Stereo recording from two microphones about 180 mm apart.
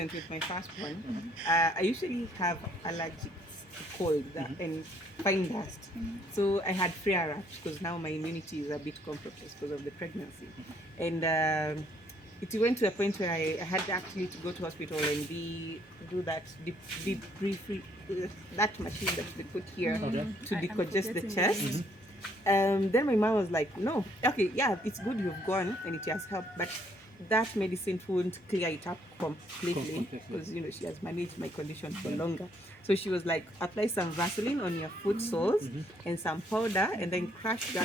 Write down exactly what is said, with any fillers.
with my firstborn, mm-hmm. uh, I usually have allergic to cold mm-hmm. and fine dust. Mm-hmm. So I had flare ups because now my immunity is a bit compromised because of the pregnancy. Mm-hmm. And uh, it went to a point where I had actually to go to hospital and be do that deep, deep briefly that machine that they put here mm-hmm. to decongest the chest. Mm-hmm. Um, then my mom was like, no, okay, yeah, it's good you've gone and it has helped, but that medicine won't clear it up completely because, you know, she has managed my condition for longer. So she was like, apply some Vaseline on your foot soles mm-hmm. and some powder and then crush that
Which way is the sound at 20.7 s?
15° left (ahead or behind).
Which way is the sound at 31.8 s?
15° left (ahead or behind).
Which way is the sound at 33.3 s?
10° left (ahead or behind).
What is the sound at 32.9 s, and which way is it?
Speech, 35° left (ahead or behind).